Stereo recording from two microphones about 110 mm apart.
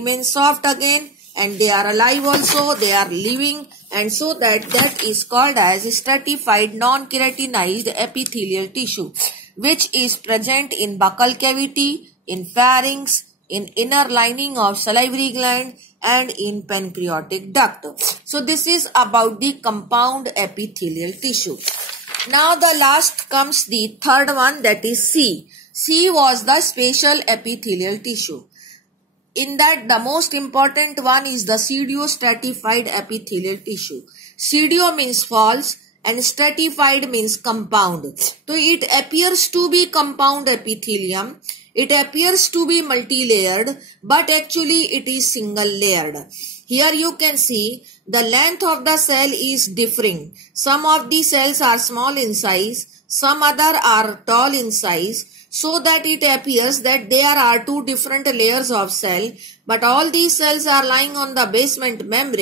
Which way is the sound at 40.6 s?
40° right (ahead or behind).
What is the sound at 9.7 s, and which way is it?
A woman's voice, 20° right (ahead or behind).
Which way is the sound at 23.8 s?
30° right (ahead or behind).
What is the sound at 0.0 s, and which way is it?
A woman's voice, 30° right (ahead or behind).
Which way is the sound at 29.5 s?
30° right (ahead or behind).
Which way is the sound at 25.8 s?
30° right (ahead or behind).